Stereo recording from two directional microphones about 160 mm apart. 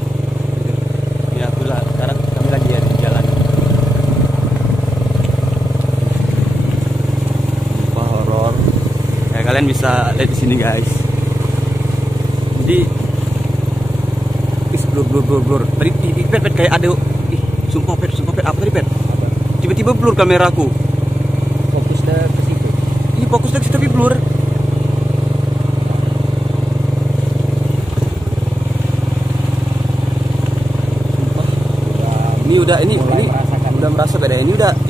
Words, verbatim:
Ya itulah, sekarang kami lagi ya di jalan. Apa horor? Ya kalian bisa lihat di sini guys. Jadi is blur blur blur blur. Tadi pet pet kayak ada. Ih, sumpah pet, sumpah pet apa tadi pet? Tiba-tiba blur kameraku. Fokusnya ke situ. Iya fokusnya ke situ tapi blur. Sumpah. Ini udah ini ini merasakan. Udah merasa beda. Ini udah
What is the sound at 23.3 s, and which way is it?
Vehicle, 10° right (ahead or behind).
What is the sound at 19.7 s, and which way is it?
Speech, 5° right (ahead or behind).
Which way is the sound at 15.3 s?
10° right (ahead or behind).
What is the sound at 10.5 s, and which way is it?
Speech, 15° left (ahead or behind).